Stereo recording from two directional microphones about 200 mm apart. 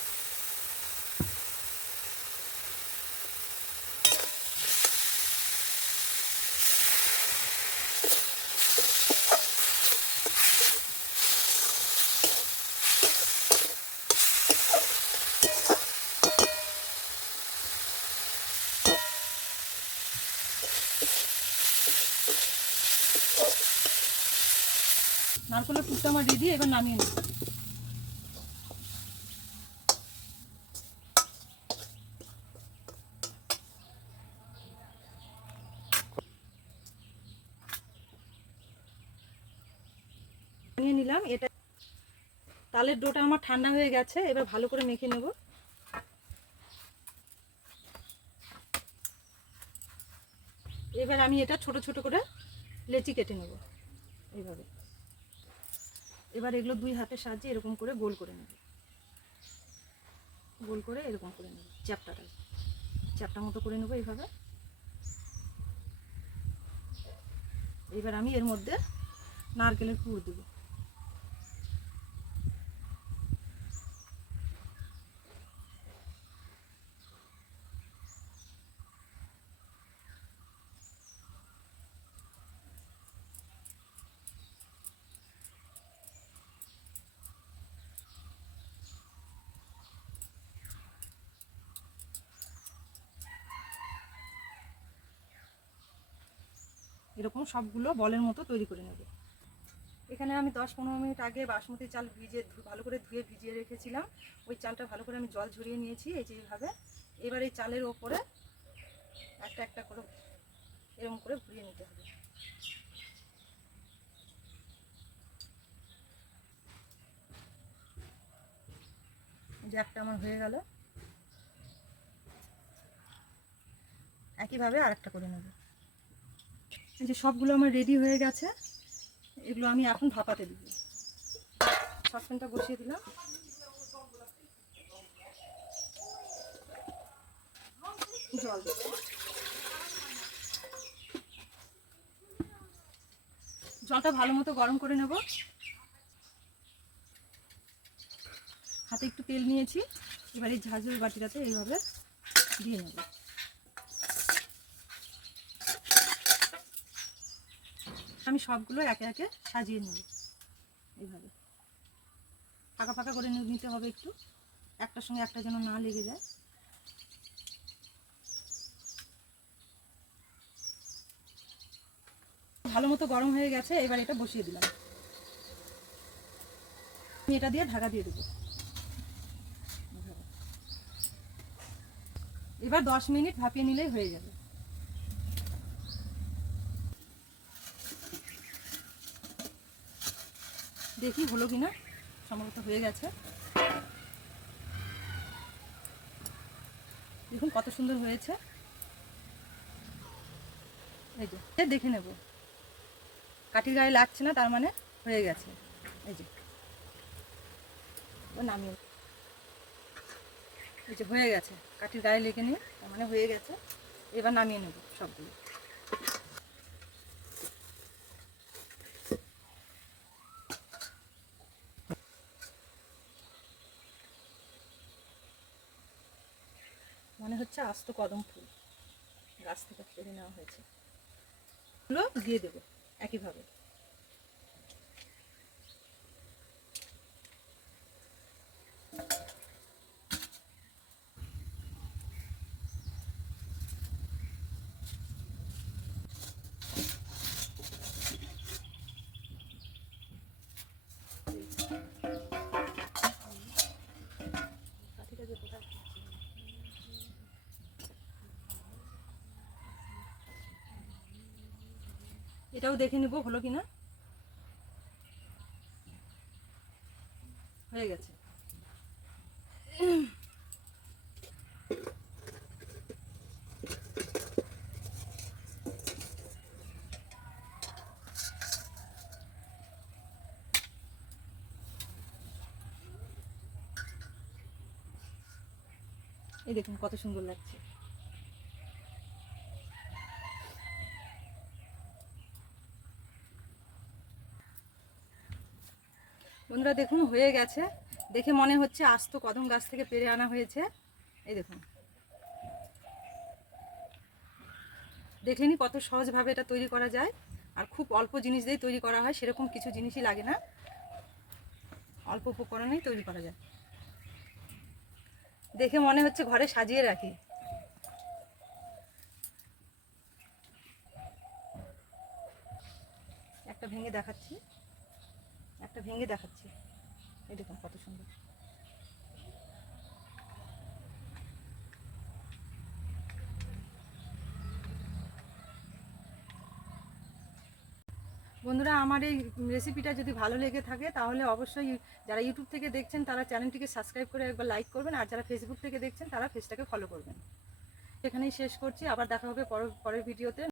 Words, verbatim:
নারকেলের পুরটা আমার রেডি, এবার নামিয়ে নিই। নিয়ে নিলাম এটা। তালের ডোটা আমার ঠান্ডা হয়ে গেছে, এবার ভালো করে মেখে নেব। এবার আমি এটা ছোট ছোট করে লেচি কেটে নেব এইভাবে। এবার এগুলো দুই হাতের সাহায্যে এরকম করে গোল করে নেব, গোল করে এরকম করে নেব, চ্যাপটাটা চ্যাপটা মতো করে নেব এইভাবে। এবার আমি এর মধ্যে নারকেলের পুর দেব। এরকম সবগুলো বলের মতো তৈরি করে নেব। এখানে আমি দশ পনেরো মিনিট আগে বাসমতি চাল ভিজিয়ে ভালো করে ধুয়ে ভিজিয়ে রেখেছিলাম। ওই চালটা ভালো করে আমি জল ঝরিয়ে নিয়েছি এই যে এইভাবে। এবার এই চালের ওপরে একটা একটা করে এরকম করে ভরিয়ে নিতে হবে। যে একটা আমার হয়ে গেল, একইভাবে আর একটা করে নেব। এই যে সবগুলো আমার রেডি হয়ে গেছে, এগুলো আমি এখন ভাপাতে দিব। সসপ্যানটা বসিয়ে দিলাম। জল দেব। জলটা ভালো মতো গরম করে নেব। হাতে একটু তেল নিয়েছি, এবার এই ঝাঁঝরি বাটিটাতে এইভাবে দিয়ে নেব। আমি সবগুলো একে একে সাজিয়ে নেব এইভাবে। ফাঁকা ফাঁকা করে নিতে হবে একটু, একটার সঙ্গে একটা যেন না লেগে যায়। ভালো মতো গরম হয়ে গেছে, এবার এটা বসিয়ে দিলাম। এটা দিয়ে ঢাকা দিয়ে দেবো। এবার দশ মিনিট ভাপিয়ে নিলেই হয়ে যাবে। দেখি হলো কিনা, সম্ভবত হয়ে গেছে। দেখুন কত সুন্দর হয়েছে। এই যে দেখে নেব, কাঠির গায়ে লাগছে না, তার মানে হয়ে গেছে। এই যে নামিয়ে, এই যে হয়ে গেছে, কাঠির গায়ে লেগে নিয়ে তার মানে হয়ে গেছে। এবার নামিয়ে নেব সবগুলো। মনে হচ্ছে আস্ত কদম ফুল গাছ থেকে পেরে নেওয়া হয়েছে। এগুলো দিয়ে দেবো একইভাবে। এটাও দেখে নিব হলো কিনা। হয়ে গেছে। এই দেখুন কত সুন্দর লাগছে। বন্ধুরা দেখুন হয়ে গেছে, দেখে মনে হচ্ছে আস্ত কদম গাছ থেকে পেরে আনা হয়েছে। এই দেখুন, দেখলেনি কত সহজভাবে এটা তৈরি করা যায়, আর খুব অল্প জিনিস দিয়ে তৈরি করা হয়, সেরকম কিছু জিনিসই লাগে না, অল্প উপকরণেই তৈরি করা যায়। দেখে মনে হচ্ছে ঘরে সাজিয়ে রাখি। একটা ভেঙে দেখাচ্ছি, একটা ভেঙে দেখাচ্ছি। এই দেখুন কত সুন্দর। বন্ধুরা আমার এই রেসিপিটা যদি ভালো লেগে থাকে তাহলে অবশ্যই যারা ইউটিউব থেকে দেখছেন তারা চ্যানেলটিকে সাবস্ক্রাইব করে একবার লাইক করবেন, আর যারা ফেসবুক থেকে দেখছেন তারা পেজটাকে ফলো করবেন। এখানেই শেষ করছি, আবার দেখা হবে পরের ভিডিওতে।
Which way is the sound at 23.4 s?
Centre (ahead or behind).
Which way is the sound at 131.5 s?
10° right (ahead or behind).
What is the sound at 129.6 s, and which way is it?
Speech, 30° left (ahead or behind).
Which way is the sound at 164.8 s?
30° left (ahead or behind).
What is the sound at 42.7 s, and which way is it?
Speech, 35° left (ahead or behind).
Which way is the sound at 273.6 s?
10° left (ahead or behind).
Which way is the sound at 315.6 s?
40° left (ahead or behind).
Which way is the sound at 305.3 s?
45° left (ahead or behind).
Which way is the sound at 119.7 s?
60° left (ahead or behind).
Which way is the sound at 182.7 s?
20° left (ahead or behind).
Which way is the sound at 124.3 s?
60° left (ahead or behind).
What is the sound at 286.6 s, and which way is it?
Speech, 30° left (ahead or behind).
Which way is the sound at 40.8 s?
35° left (ahead or behind).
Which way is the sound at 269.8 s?
30° left (ahead or behind).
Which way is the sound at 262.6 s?
30° left (ahead or behind).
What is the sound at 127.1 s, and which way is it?
Speech, 35° left (ahead or behind).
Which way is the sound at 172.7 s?
35° left (ahead or behind).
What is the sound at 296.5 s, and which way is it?
A woman's voice, 50° left (ahead or behind).